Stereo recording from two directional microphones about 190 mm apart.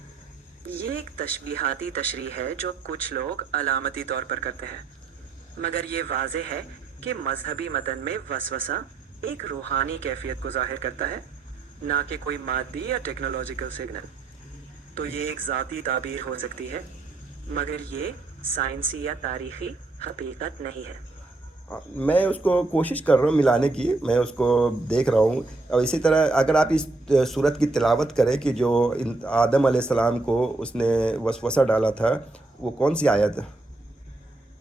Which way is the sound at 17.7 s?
35° left (ahead or behind).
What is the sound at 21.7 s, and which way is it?
Speech, 10° left (ahead or behind).